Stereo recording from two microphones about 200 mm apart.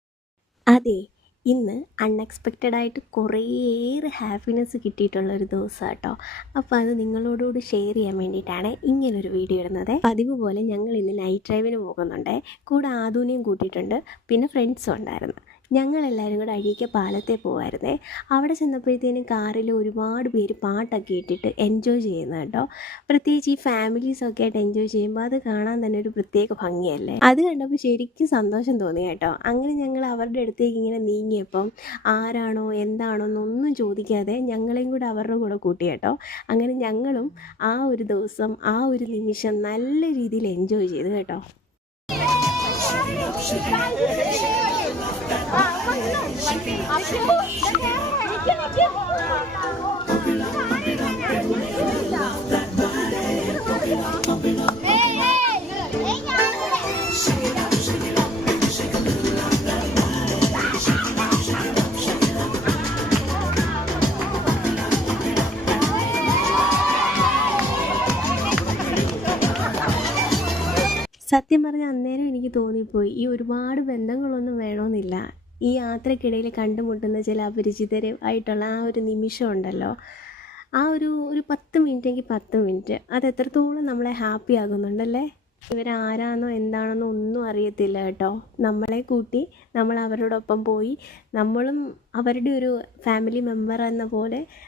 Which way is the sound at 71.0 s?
Centre (ahead or behind).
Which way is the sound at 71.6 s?
50° left (ahead or behind).